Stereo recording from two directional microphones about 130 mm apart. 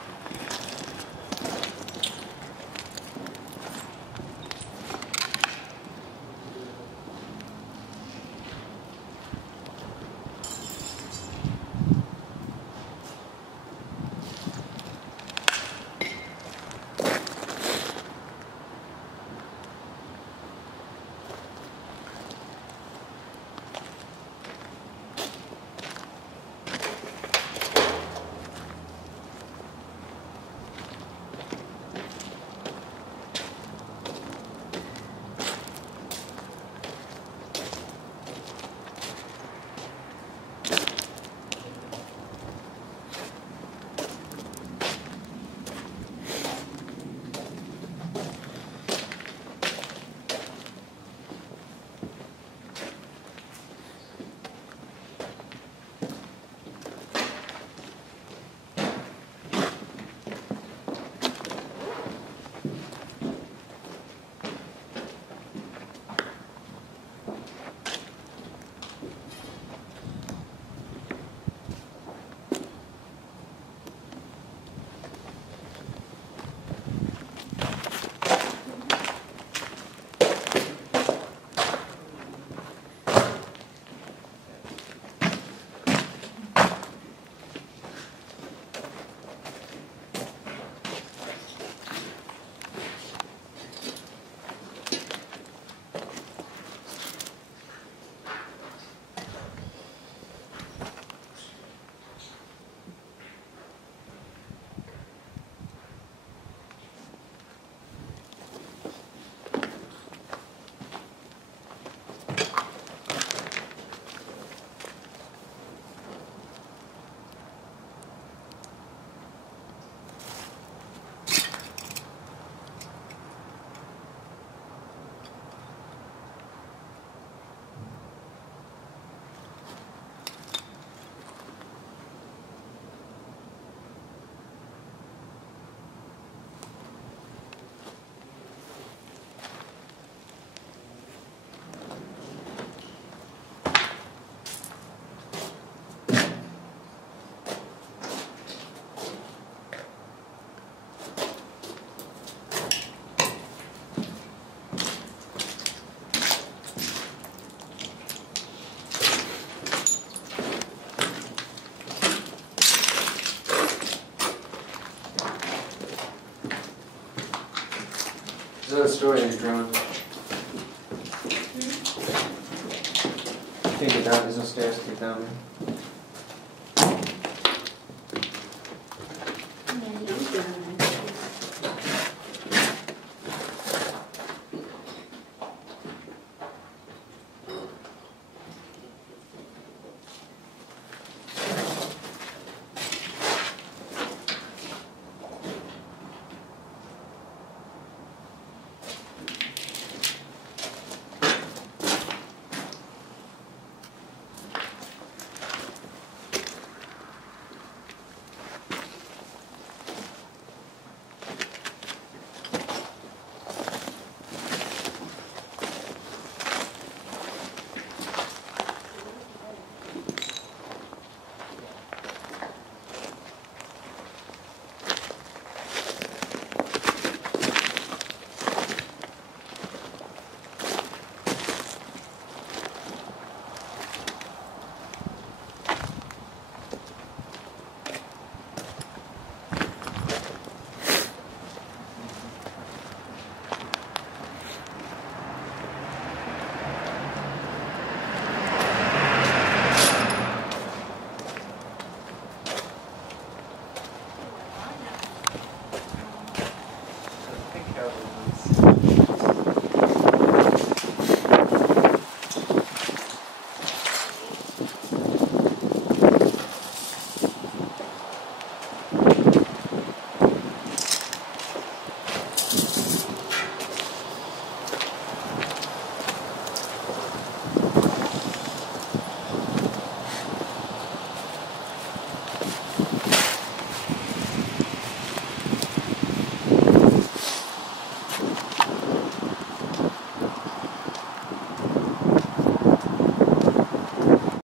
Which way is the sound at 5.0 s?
15° right (ahead or behind).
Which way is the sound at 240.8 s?
15° right (ahead or behind).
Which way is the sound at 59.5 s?
Centre (ahead or behind).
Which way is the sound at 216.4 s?
5° right (ahead or behind).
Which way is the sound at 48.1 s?
Centre (ahead or behind).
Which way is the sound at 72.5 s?
10° right (ahead or behind).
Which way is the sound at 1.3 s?
5° left (ahead or behind).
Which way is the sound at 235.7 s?
5° right (ahead or behind).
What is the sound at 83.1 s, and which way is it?
Thunk, 5° right (ahead or behind).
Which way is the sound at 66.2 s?
20° right (ahead or behind).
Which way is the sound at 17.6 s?
10° right (ahead or behind).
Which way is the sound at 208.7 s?
Centre (ahead or behind).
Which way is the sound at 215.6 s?
Centre (ahead or behind).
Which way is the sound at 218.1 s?
Centre (ahead or behind).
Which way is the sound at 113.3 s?
5° left (ahead or behind).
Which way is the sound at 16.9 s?
5° left (ahead or behind).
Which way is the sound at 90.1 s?
Centre (ahead or behind).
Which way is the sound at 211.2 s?
Centre (ahead or behind).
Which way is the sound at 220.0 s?
5° right (ahead or behind).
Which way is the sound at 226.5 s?
5° right (ahead or behind).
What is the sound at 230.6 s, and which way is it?
Walk, 10° right (ahead or behind).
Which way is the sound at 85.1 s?
5° left (ahead or behind).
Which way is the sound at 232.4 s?
10° right (ahead or behind).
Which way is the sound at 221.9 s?
Centre (ahead or behind).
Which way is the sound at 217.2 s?
10° right (ahead or behind).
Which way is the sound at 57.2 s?
5° right (ahead or behind).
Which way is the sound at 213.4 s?
Centre (ahead or behind).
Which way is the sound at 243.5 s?
Centre (ahead or behind).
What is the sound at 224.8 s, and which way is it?
Walk, 10° right (ahead or behind).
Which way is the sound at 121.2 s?
20° right (ahead or behind).